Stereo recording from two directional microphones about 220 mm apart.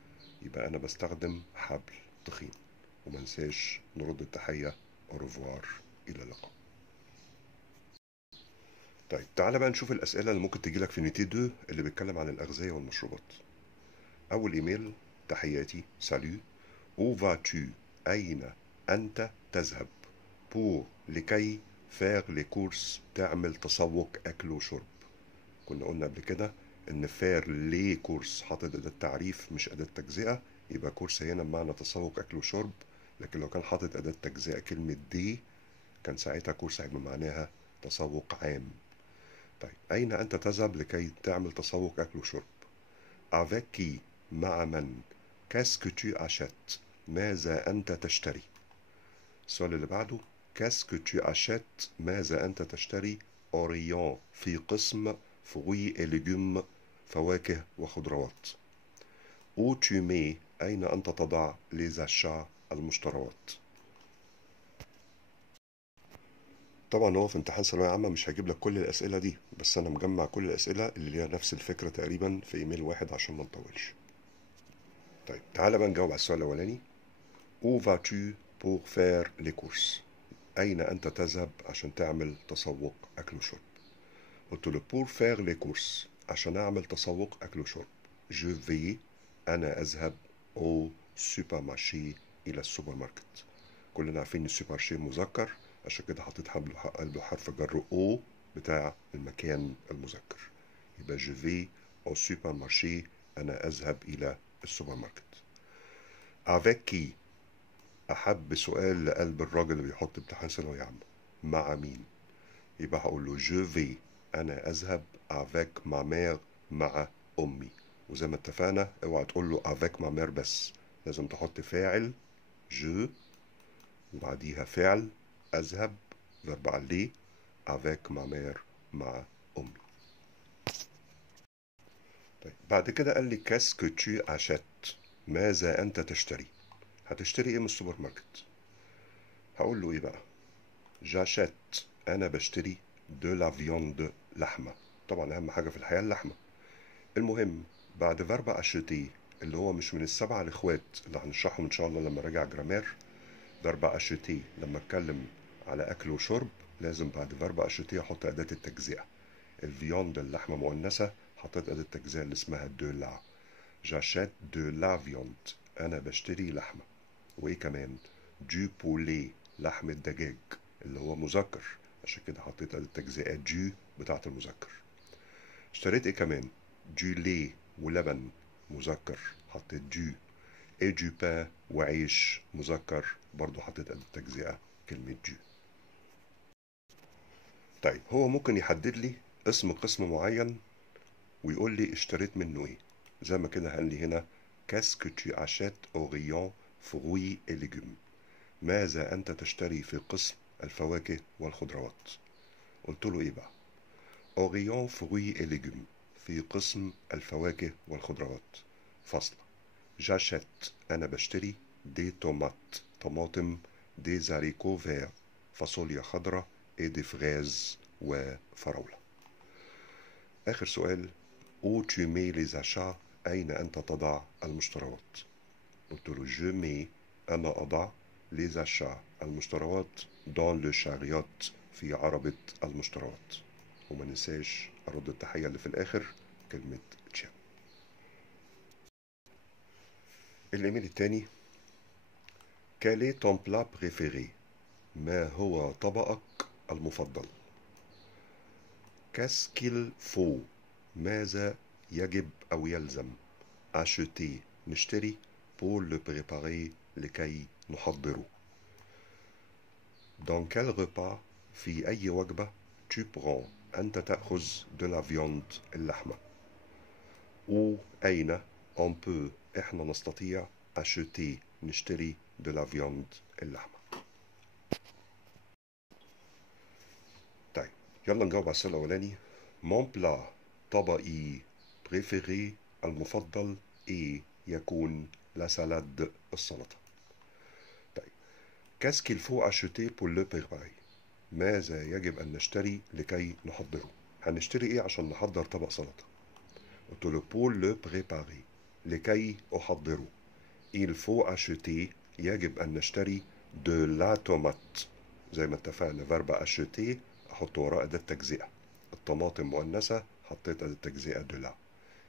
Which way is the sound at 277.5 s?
50° left (ahead or behind).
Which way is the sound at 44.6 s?
45° left (ahead or behind).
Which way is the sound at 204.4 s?
50° left (ahead or behind).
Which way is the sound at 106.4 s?
45° left (ahead or behind).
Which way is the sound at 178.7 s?
50° left (ahead or behind).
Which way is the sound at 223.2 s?
50° left (ahead or behind).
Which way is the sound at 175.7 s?
50° left (ahead or behind).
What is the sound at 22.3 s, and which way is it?
Speech, 45° left (ahead or behind).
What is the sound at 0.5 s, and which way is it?
Speech, 50° left (ahead or behind).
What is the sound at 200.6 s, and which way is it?
Speech, 50° left (ahead or behind).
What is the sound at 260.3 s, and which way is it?
Speech, 45° left (ahead or behind).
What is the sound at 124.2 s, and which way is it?
Speech, 45° left (ahead or behind).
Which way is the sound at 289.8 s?
50° left (ahead or behind).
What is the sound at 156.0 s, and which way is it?
Speech, 50° left (ahead or behind).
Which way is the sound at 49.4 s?
50° left (ahead or behind).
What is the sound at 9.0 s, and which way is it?
Speech, 45° left (ahead or behind).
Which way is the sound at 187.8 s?
50° left (ahead or behind).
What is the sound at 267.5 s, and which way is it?
Speech, 45° left (ahead or behind).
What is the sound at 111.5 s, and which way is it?
Speech, 45° left (ahead or behind).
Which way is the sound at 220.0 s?
50° left (ahead or behind).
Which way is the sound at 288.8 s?
50° left (ahead or behind).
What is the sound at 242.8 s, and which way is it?
Speech, 45° left (ahead or behind).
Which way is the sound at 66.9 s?
35° left (ahead or behind).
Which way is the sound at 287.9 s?
50° left (ahead or behind).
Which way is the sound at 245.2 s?
45° left (ahead or behind).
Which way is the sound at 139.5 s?
50° left (ahead or behind).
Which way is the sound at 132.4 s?
45° left (ahead or behind).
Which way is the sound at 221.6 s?
50° left (ahead or behind).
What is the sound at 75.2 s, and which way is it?
Speech, 40° left (ahead or behind).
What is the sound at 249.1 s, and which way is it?
Speech, 45° left (ahead or behind).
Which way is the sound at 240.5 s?
50° left (ahead or behind).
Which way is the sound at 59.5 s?
45° left (ahead or behind).